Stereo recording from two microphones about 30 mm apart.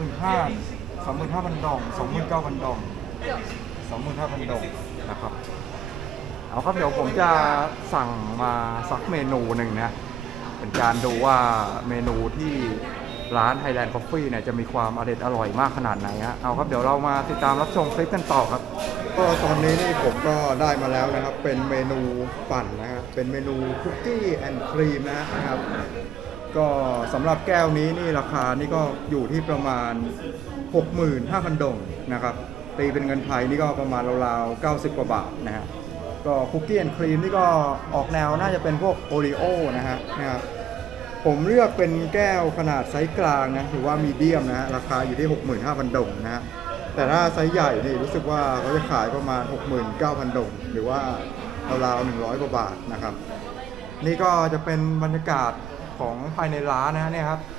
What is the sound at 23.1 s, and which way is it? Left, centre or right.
Speech, centre.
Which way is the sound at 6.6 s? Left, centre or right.
Centre.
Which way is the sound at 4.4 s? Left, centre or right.
Centre.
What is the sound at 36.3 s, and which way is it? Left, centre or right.
Speech, centre.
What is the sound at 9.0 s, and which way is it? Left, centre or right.
Speech, centre.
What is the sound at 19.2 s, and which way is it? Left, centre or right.
Speech, centre.